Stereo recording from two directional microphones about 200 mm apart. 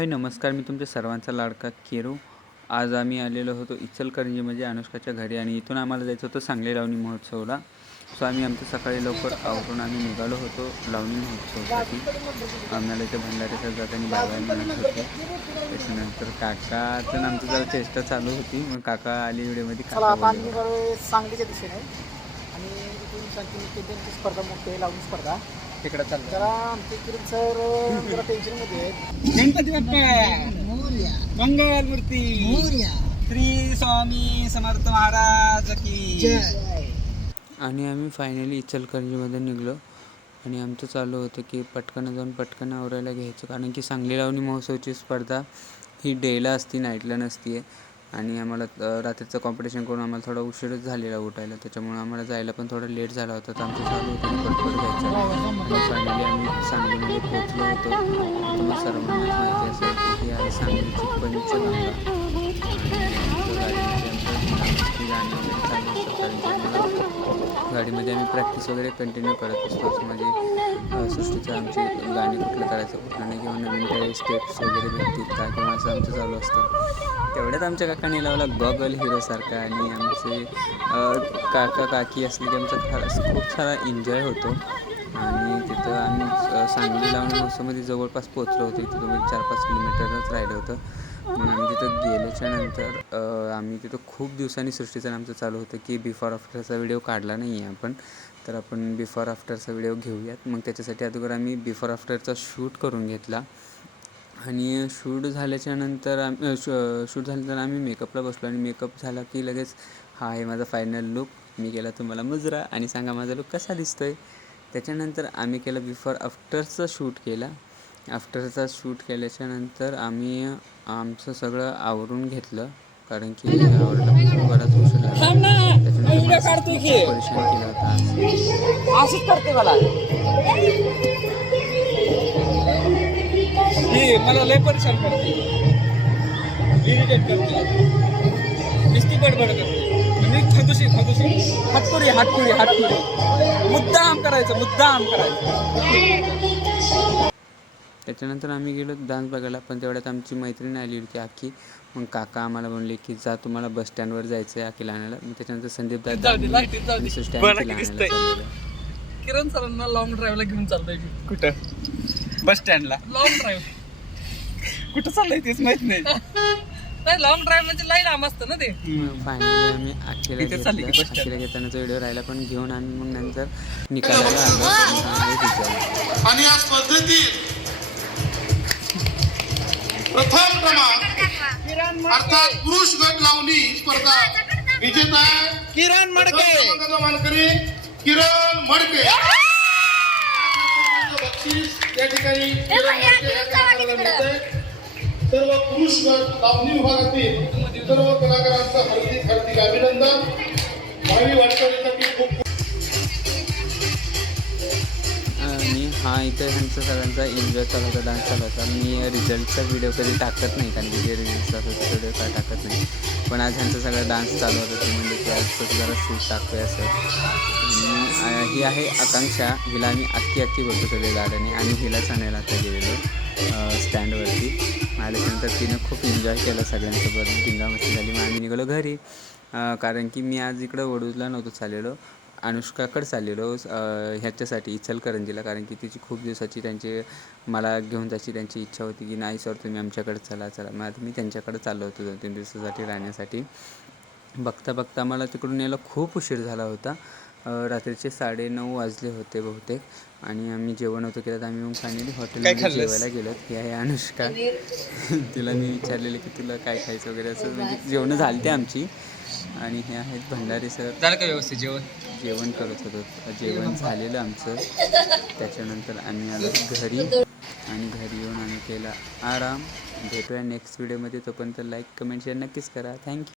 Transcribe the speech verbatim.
नमस्कार, मी तुमच्या सर्वांचा लाडका केरू. आज आम्ही आलेलो होतो इचलकरंजी म्हणजे अनुष्काच्या घरी आणि इथून आम्हाला जायचं होतं सांगली लावणी महोत्सवला. सो आम्ही आमचं सकाळी लवकर आवरून आम्ही निघालो होतो लावणी महोत्सवसाठी. आम्हाला इथे भंडाऱ्याच्या जाताना बाबाई म्हणत होते. त्याच्यानंतर काकाचं आमचं जरा चेष्टा चालू होती. मग काका आली व्हिडिओमध्ये. काका सांगलीच्या दिशेने आणि इथून शांती स्पर्धा मोठी लावणी स्पर्धा तिकडे चाललं. जरा आमचे किरण सर जरा टेन्शनमध्ये आहेत. गणपती बाप्पा मंगल मूर्ती श्री स्वामी समर्थ महाराज की जय. आणि आम्ही फायनली इचलकरंजीमध्ये निघलो आणि आमचं चालू होतं की पटकन जाऊन पटकन आवरायला घ्यायचं, कारण की सांगली लावणी महोत्सवची स्पर्धा ही डेला असती, नाईटला नसती आहे. आणि आम्हाला रात्रीचं कॉम्पिटिशन करून आम्हाला थोडा उशीरच झालेला उठायला, त्याच्यामुळे आम्हाला जायला पण थोडा लेट झाला होता. तर आमचं चालू होतं पटपट जायचं आणि फायनली आम्ही सांगलीमध्ये पोहोचलो होतो. तुम्हाला सर्वांनाच माहिती असेल की आज सांगलीची पंचगंगा गाडीमध्ये आम्ही प्रॅक्टिस वगैरे कंटिन्यू करत असतो. म्हणजे सृष्टीचं आमचे गाणी कुठलं करायचं कुठलं नाही, किंवा नवीन काही स्टेप्स वगैरे भेटतील का, किंवा असं आमचं चालू असतं. तेवढ्यात आमच्या काकाने लावला गॉगल हिरोसारखा आणि आमचे काका काकी असले की आमचा खास खूप सारा एन्जॉय होतो. आणि तिथं आम्ही सांगली लावणी महोत्सवमध्ये जवळपास पोचलो होतो. तिथं तुम्ही चार पाच किलोमीटरच राहिलं होतं. मग आम्ही तिथं गेल्याच्यानंतर आम्ही तिथं खूप दिवसांनी सृष्टीचं आमचं चालू होतं की बिफोर आफ्टरचा व्हिडिओ काढला नाही आहे आपण, तर आपण बिफोर आफ्टरचा व्हिडिओ घेऊयात. मग त्याच्यासाठी अगोदर आम्ही बिफोर आफ्टरचा शूट करून घेतला आणि शूट झाल्याच्यानंतर आम्ही शूट झाल्यानंतर आम्ही मेकअपला बसलो आणि मेकअप झाला की लगेच हा आहे माझा फायनल लुक. मी केला तुम्हाला मुजरा आणि सांगा माझा लुक कसा दिसतो आहे. त्याच्यानंतर आम्ही केलं बिफोर आफ्टरचा शूट केला. आफ्टरचा शूट केल्याच्यानंतर आम्ही आमचं सगळं आवरून घेतलं, कारण की आवरायला बराच उशीर लागला. त्याच्यानंतर परेशान केलं होतं करते मला मला लय परेशान करते, इरिटेट करते, नुसती बडबड करते. मी खदुशी खदुशी हातकुरी हातकुरी हातकुरी मुद्दाम करायचं मुद्दाम करायचं. त्याच्यानंतर आम्ही गेलो डान्स बघायला, पण तेवढ्यात आमची मैत्रीण आली होती आखी. मग काका आम्हाला म्हणले की जा तुम्हाला बस स्टँडवर जायचं आहे आखीला आणायला. मग त्याच्यानंतर संदीप दादा किरण सरांना लॉंग ड्राईव्हला घेऊन चाललोय. कुठं? बस स्टँडला. लॉंग ड्राईव्ह कुठं चाललंय तेच माहित नाही. नाही लॉंग ड्राईव्ह म्हणजे लाईन आम असतं ना ते. फायनली आम्ही आखीला घेतलं. आखीला घेतानाचा व्हिडिओ राहिला, पण घेऊन आम्ही मग नंतर निकालाला आलो. आणि या पद्धतीत प्रथम क्रमांक अर्थात पुरुष गट लावणी स्पर्धा विजेता किरण मडके मानकरी किरण मडके. बक्षीस या ठिकाणी सर्व पुरुष गट लावणी विभागातील सर्व कलाकारांचं हार्दिक हार्दिक अभिनंदन. भावी वाटचालीसाठी खूप. आणि हा इथं ह्यांचा सगळ्यांचा एन्जॉय चालू होता, डान्स चालू होता. मी रिझल्टचा व्हिडिओ कधी टाकत नाही, कारण की जे रिझल्ट असतो व्हिडिओ काय टाकत नाही. पण आज ह्यांचा सगळा डान्स चालू होता, ते म्हणजे की आज जरा शूट टाकतोय असं. ही आहे आकांक्षा, हिला आम्ही अख्खी अख्खी बोलतो सगळे गाड्याने. आणि हिलाच आणायला आता गेलेलो स्टँडवरती. आल्याच्यानंतर तिने खूप एन्जॉय केलं सगळ्यांसोबत, धिंगा मस्ती झाली. मग आम्ही निघालो घरी, कारण की मी आज इकडं वडूजला नव्हतो चाललेलो, अनुष्काकडे चाललेलो ह्याच्यासाठी इचलकरंजीला, कारण की तिची खूप दिवसाची त्यांची मला घेऊन जायची त्यांची इच्छा होती की नाही सर तुम्ही आमच्याकडे चला चला. मग आता मी त्यांच्याकडे चाललो होतो दोन तीन दिवसासाठी राहण्यासाठी. बघता बघता मला तिकडून यायला खूप उशीर झाला होता. रात्रीचे साडे नऊ वाजले होते बहुतेक. आणि आम्ही जेवण होतं केलं तर आम्ही मग फायनली हॉटेलमध्ये जेवायला गेलो. ही आहे अनुष्का. तिला मी विचारलेलं की तुला काय खायचं वगैरे असं, म्हणजे जेवणं झाली ते आमची. आणि हे आहेत भंडारी सर. झालं का व्यवस्थित जेवण? जेवण करत होतो. जेवण झालेलं आमचं. त्याच्यानंतर आम्ही आलो घरी आणि घरी येऊन आम्ही केला आराम. भेटूया नेक्स्ट व्हिडिओमध्ये. तोपर्यंत लाईक कमेंट शेअर नक्कीच करा. थँक्यू.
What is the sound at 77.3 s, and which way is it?
Speech, 10° left (ahead or behind).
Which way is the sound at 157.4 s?
5° left (ahead or behind).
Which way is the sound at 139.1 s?
20° left (ahead or behind).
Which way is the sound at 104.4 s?
15° left (ahead or behind).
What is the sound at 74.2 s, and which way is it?
Speech, centre (ahead or behind).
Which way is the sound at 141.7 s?
15° left (ahead or behind).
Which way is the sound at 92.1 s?
20° left (ahead or behind).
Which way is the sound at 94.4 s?
15° left (ahead or behind).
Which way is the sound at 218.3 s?
15° left (ahead or behind).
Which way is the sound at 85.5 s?
20° left (ahead or behind).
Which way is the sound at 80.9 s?
20° left (ahead or behind).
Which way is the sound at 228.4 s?
20° left (ahead or behind).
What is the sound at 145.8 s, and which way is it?
Speech, 30° left (ahead or behind).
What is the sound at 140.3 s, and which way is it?
Music, 15° left (ahead or behind).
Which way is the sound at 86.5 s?
25° left (ahead or behind).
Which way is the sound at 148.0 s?
20° left (ahead or behind).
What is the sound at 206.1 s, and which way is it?
Speech, 25° left (ahead or behind).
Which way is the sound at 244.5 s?
20° left (ahead or behind).